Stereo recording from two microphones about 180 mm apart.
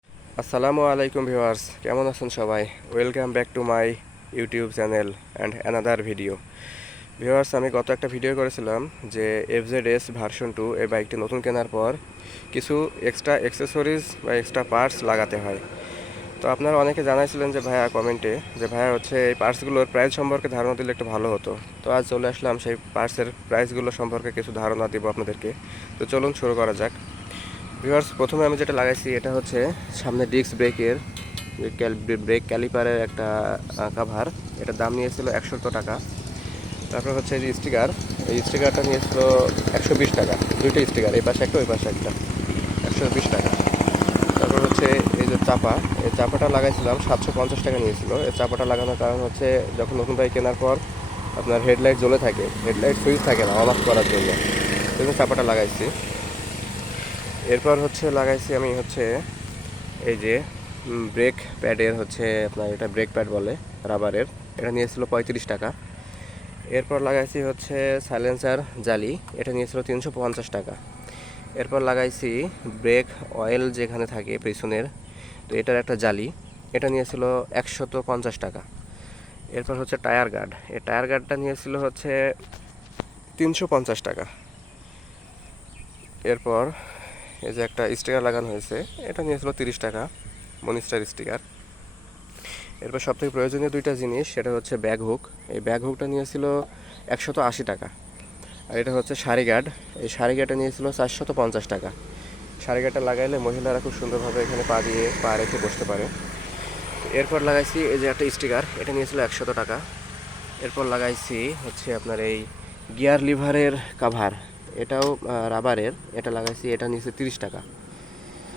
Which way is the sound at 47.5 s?
5° left (ahead or behind).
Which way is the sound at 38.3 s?
65° left (ahead or behind).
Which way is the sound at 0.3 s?
5° right (ahead or behind).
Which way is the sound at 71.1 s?
Centre (ahead or behind).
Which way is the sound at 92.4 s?
Centre (ahead or behind).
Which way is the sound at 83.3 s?
Centre (ahead or behind).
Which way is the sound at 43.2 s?
50° left (ahead or behind).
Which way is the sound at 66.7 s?
Centre (ahead or behind).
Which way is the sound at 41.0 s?
5° left (ahead or behind).